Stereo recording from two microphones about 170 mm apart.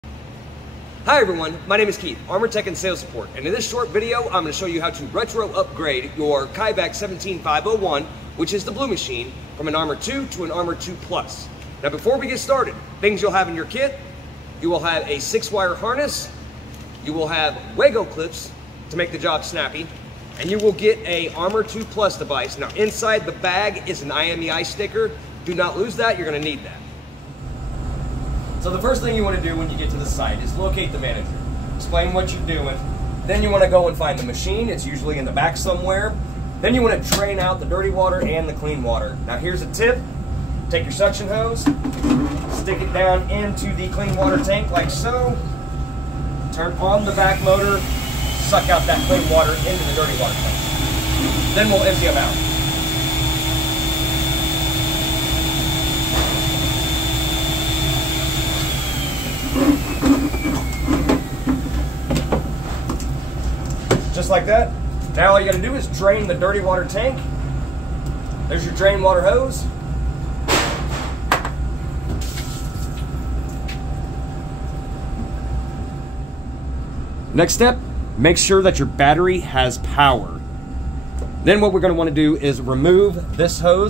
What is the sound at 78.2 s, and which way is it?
Speech, 15° right (ahead or behind).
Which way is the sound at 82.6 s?
25° right (ahead or behind).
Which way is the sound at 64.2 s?
20° right (ahead or behind).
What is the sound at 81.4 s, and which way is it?
Speech, centre (ahead or behind).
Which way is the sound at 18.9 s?
15° right (ahead or behind).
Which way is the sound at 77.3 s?
5° right (ahead or behind).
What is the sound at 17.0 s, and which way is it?
A man's voice, 15° right (ahead or behind).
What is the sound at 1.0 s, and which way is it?
A man's voice, 15° right (ahead or behind).